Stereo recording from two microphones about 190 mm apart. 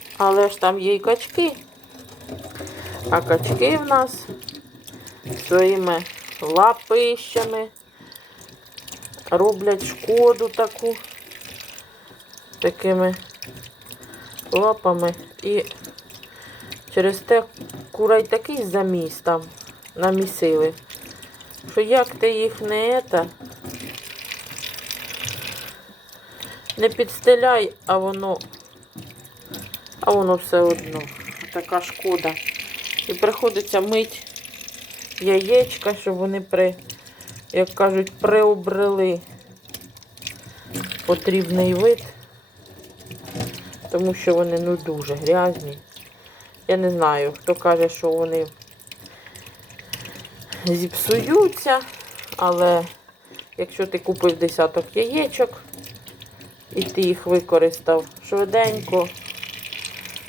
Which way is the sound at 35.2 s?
5° right (ahead or behind).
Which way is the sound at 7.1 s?
25° right (ahead or behind).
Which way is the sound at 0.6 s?
20° right (ahead or behind).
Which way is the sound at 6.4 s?
Centre (ahead or behind).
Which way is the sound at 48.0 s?
Centre (ahead or behind).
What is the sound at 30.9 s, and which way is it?
Speech, centre (ahead or behind).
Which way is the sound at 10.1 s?
5° left (ahead or behind).